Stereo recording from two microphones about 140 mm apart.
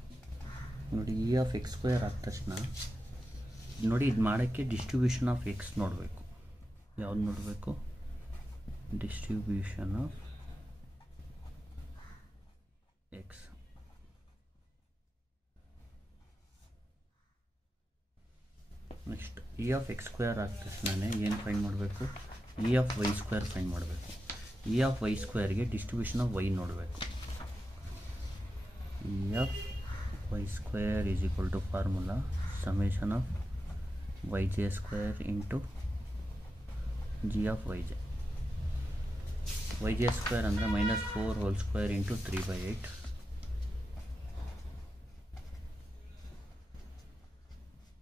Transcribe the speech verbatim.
ನೋಡಿ E of X square ಆದ ತಕ್ಷಣ ನೋಡಿ ಇದು ಮಾಡೋಕ್ಕೆ ಡಿಸ್ಟ್ರಿಬ್ಯೂಷನ್ ಆಫ್ ಎಕ್ಸ್ ನೋಡಬೇಕು. ಯಾವ್ದು ನೋಡಬೇಕು? Distribution of X. Next E of X square ಆದ ತಕ್ಷಣ ಏನು ಫೈಂಡ್ ಮಾಡಬೇಕು? E of Y square find ಮಾಡಬೇಕು. ಇ ಆಫ್ ವೈ ಸ್ಕ್ವೇರ್ಗೆ ಡಿಸ್ಟ್ರಿಬ್ಯೂಷನ್ ಆಫ್ ವೈ ನೋಡಬೇಕು. E of Y square is equal to formula summation of Y J square into G of Y J. Y J square ಅಂದರೆ minus four whole square into three by eight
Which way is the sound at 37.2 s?
15° right (ahead or behind).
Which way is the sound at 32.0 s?
15° right (ahead or behind).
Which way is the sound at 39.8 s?
15° right (ahead or behind).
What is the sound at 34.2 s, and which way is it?
Speech, 15° right (ahead or behind).